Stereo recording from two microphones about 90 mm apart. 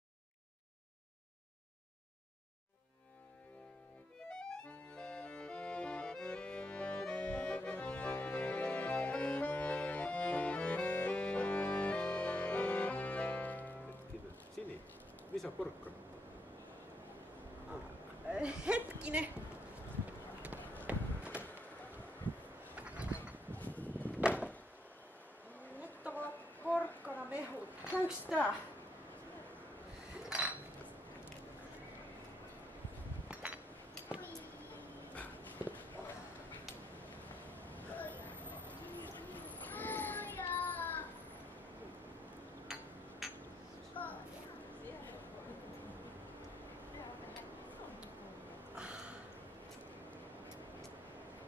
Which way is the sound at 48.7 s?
10° right (ahead or behind).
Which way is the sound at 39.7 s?
20° left (ahead or behind).